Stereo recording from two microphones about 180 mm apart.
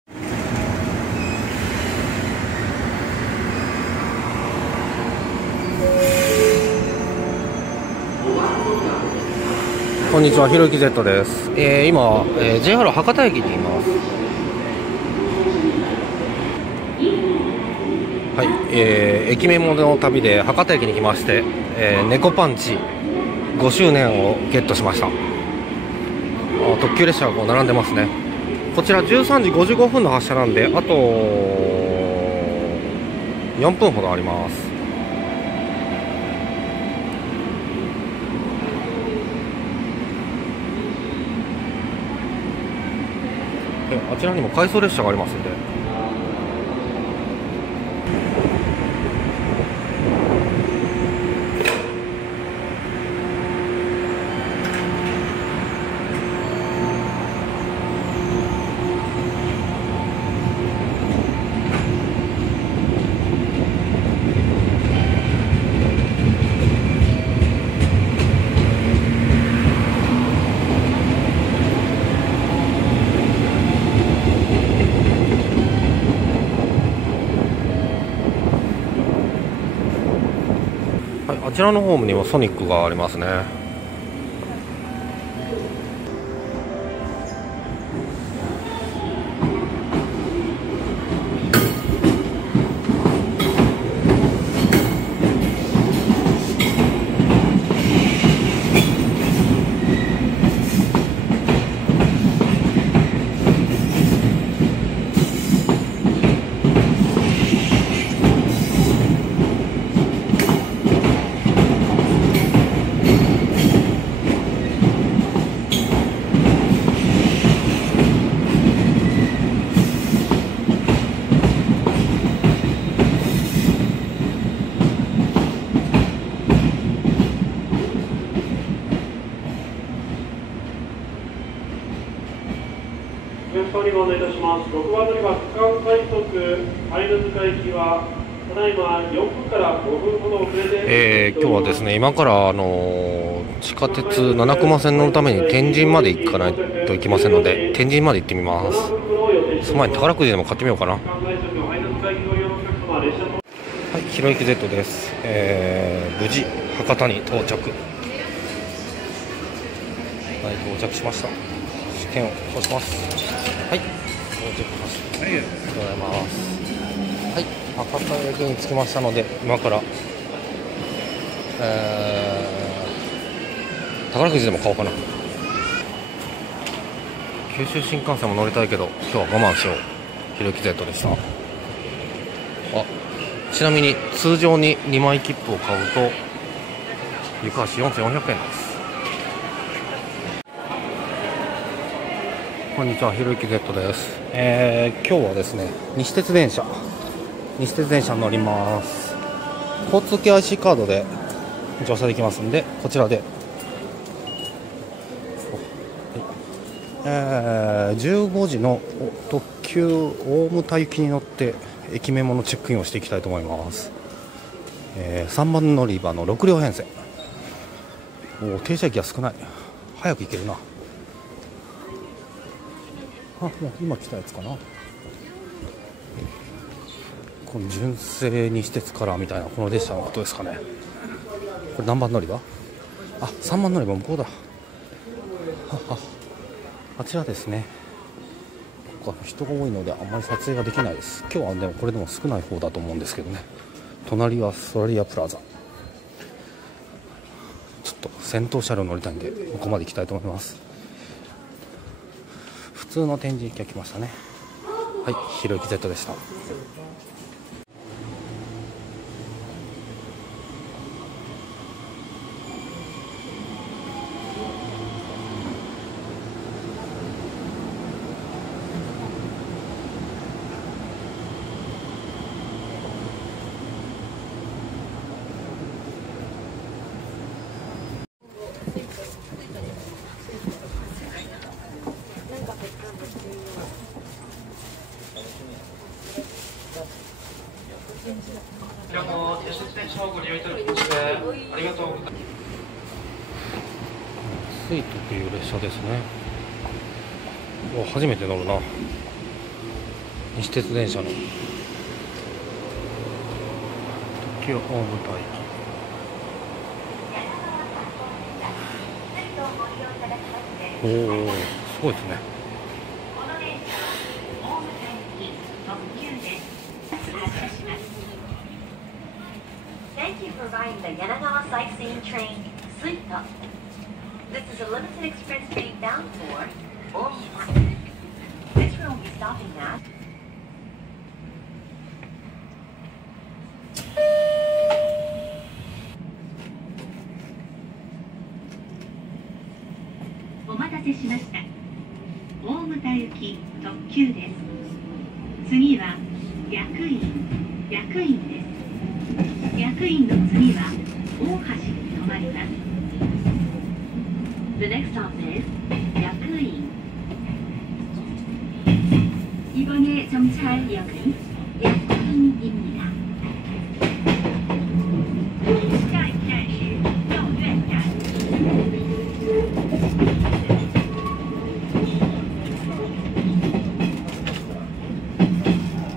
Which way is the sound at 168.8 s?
10° left (ahead or behind).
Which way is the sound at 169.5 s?
Centre (ahead or behind).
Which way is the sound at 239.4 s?
10° right (ahead or behind).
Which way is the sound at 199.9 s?
5° right (ahead or behind).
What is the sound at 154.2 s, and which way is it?
Speech, 5° left (ahead or behind).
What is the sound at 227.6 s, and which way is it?
Speech, 5° right (ahead or behind).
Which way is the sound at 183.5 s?
10° left (ahead or behind).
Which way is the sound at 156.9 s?
10° left (ahead or behind).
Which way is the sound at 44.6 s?
15° left (ahead or behind).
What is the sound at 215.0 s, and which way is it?
Speech, centre (ahead or behind).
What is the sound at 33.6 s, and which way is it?
Speech, 15° left (ahead or behind).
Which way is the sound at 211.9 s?
Centre (ahead or behind).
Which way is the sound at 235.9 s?
15° right (ahead or behind).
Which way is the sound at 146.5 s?
25° left (ahead or behind).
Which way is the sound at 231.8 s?
10° right (ahead or behind).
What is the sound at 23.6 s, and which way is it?
Speech, 10° left (ahead or behind).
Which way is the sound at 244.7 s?
25° left (ahead or behind).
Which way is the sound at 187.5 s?
15° left (ahead or behind).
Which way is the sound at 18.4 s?
25° left (ahead or behind).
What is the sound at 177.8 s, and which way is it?
Speech, 10° left (ahead or behind).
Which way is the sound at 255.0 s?
5° right (ahead or behind).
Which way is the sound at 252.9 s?
Centre (ahead or behind).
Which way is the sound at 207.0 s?
5° left (ahead or behind).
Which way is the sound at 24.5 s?
25° left (ahead or behind).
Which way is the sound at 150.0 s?
10° left (ahead or behind).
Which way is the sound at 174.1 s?
Centre (ahead or behind).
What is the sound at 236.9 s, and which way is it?
Speech, 5° left (ahead or behind).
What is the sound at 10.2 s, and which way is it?
A man's voice, 25° left (ahead or behind).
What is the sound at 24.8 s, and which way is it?
Speech, 15° left (ahead or behind).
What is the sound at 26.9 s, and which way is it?
Speech, 20° left (ahead or behind).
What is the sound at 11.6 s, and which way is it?
Speech, 10° right (ahead or behind).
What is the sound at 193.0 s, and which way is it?
Speech, 10° left (ahead or behind).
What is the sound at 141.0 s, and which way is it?
Speech, 10° left (ahead or behind).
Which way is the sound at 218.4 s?
5° left (ahead or behind).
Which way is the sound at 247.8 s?
5° right (ahead or behind).